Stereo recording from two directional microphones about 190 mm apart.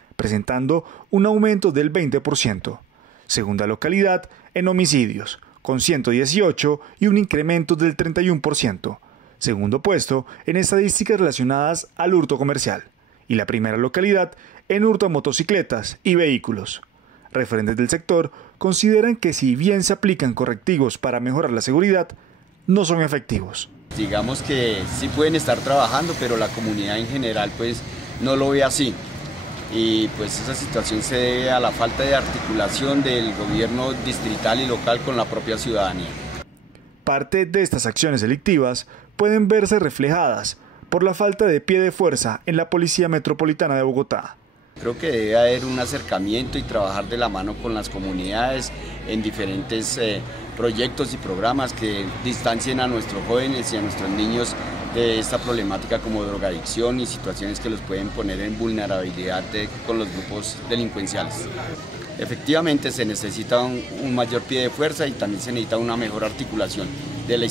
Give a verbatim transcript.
presentando un aumento del veinte por ciento. Segunda localidad en homicidios, con ciento dieciocho y un incremento del treinta y uno por ciento. Segundo puesto en estadísticas relacionadas al hurto comercial. Y la primera localidad en hurto a motocicletas y vehículos. Referentes del sector consideran que si bien se aplican correctivos para mejorar la seguridad, no son efectivos. Digamos que sí pueden estar trabajando, pero la comunidad en general pues no lo ve así. Y pues esa situación se debe a la falta de articulación del gobierno distrital y local con la propia ciudadanía. Parte de estas acciones delictivas pueden verse reflejadas por la falta de pie de fuerza en la Policía Metropolitana de Bogotá. Creo que debe haber un acercamiento y trabajar de la mano con las comunidades en diferentes eh, proyectos y programas que distancien a nuestros jóvenes y a nuestros niños de esta problemática como drogadicción y situaciones que los pueden poner en vulnerabilidad de, con los grupos delincuenciales. Efectivamente se necesita un, un mayor pie de fuerza y también se necesita una mejor articulación de la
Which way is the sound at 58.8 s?
Centre (ahead or behind).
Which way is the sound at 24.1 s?
Centre (ahead or behind).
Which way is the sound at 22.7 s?
40° right (ahead or behind).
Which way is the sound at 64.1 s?
5° right (ahead or behind).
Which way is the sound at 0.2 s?
45° right (ahead or behind).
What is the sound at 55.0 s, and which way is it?
Speech, centre (ahead or behind).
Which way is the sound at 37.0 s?
45° right (ahead or behind).